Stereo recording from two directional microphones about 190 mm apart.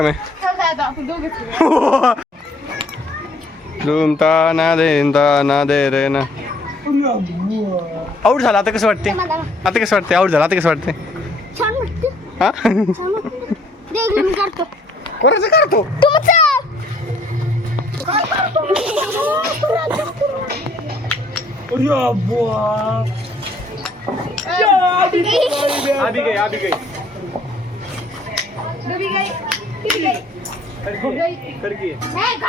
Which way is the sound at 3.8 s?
Centre (ahead or behind).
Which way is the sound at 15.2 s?
70° left (ahead or behind).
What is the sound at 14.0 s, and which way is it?
Chuckle, 10° right (ahead or behind).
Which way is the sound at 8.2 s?
Centre (ahead or behind).